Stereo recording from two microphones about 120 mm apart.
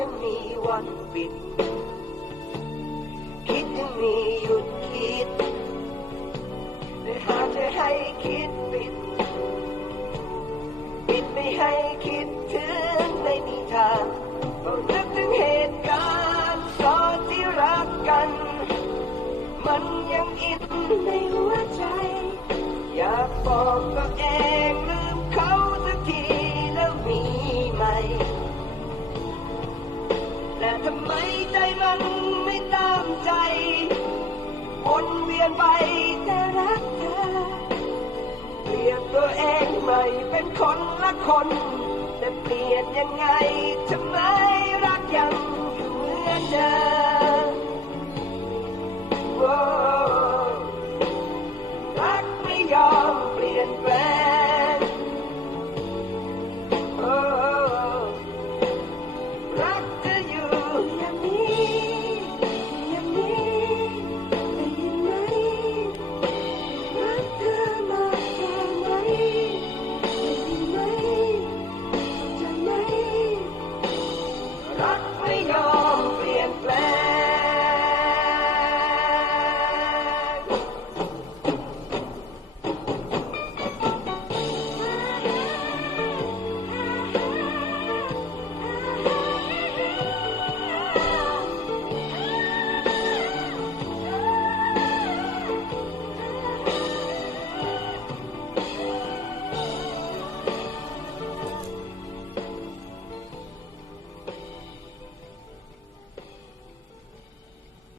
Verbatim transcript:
มีวันปิดคิดถึงมีหยุดคิดแต่หากจะให้คิดปิดปิดไม่ให้คิดถึงไม่มีทางต้องนึกถึงเหตุการณ์ตอนที่รักกันมันยังอินในหัวใจอยากบอกตัวเองลืมเขาสักทีแล้วมีใหม่แต่ทำไมใจมันไม่ตามใจวนเวียนไปแต่รักเธอเปลี่ยนตัวเองใหม่เป็นคนละคนแต่เปลี่ยนยังไงทำไมรักยังอยู่เหมือนเดิมรักไม่ยอมเปลี่ยนแปลงรักจะอยู่อย่างนี้อย่างนี้ได้ยินไหมรักเธอมากแค่ไหนได้ยินไหมใจไหมรักไม่ยอมเปลี่ยนแปลง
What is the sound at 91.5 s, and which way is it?
Music, 30° left (ahead or behind).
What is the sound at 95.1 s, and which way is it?
Music, 30° left (ahead or behind).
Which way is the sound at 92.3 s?
30° left (ahead or behind).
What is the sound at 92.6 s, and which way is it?
Music, 50° left (ahead or behind).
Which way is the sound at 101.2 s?
60° left (ahead or behind).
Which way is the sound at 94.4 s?
65° left (ahead or behind).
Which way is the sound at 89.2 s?
50° left (ahead or behind).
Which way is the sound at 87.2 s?
45° left (ahead or behind).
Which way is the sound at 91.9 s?
40° left (ahead or behind).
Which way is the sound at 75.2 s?
50° left (ahead or behind).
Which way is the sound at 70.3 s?
50° left (ahead or behind).